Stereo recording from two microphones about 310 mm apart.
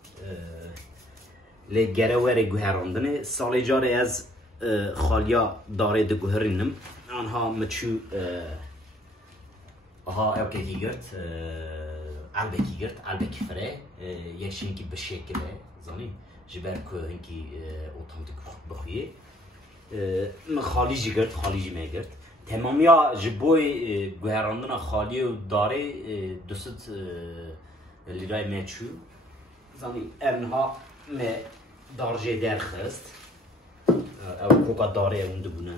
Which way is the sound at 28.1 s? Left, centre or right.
Centre.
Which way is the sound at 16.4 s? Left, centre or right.
Centre.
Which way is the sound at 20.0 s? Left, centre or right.
Centre.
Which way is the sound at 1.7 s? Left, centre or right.
Centre.